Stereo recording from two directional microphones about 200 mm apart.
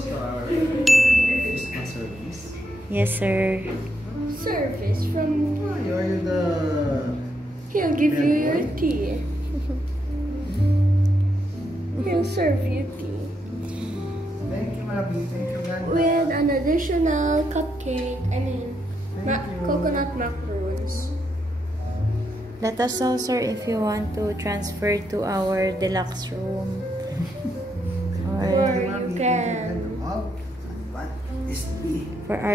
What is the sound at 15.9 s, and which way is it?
A woman's voice, 45° right (ahead or behind).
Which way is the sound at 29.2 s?
35° right (ahead or behind).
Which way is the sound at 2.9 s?
10° right (ahead or behind).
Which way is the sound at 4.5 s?
45° right (ahead or behind).